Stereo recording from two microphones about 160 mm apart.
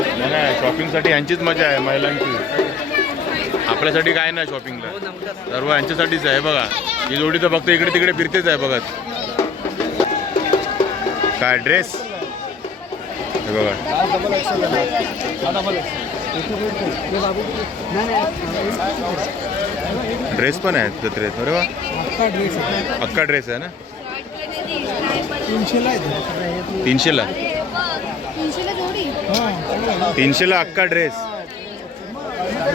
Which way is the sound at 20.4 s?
15° right (ahead or behind).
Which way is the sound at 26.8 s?
5° right (ahead or behind).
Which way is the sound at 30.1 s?
15° right (ahead or behind).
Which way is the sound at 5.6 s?
Centre (ahead or behind).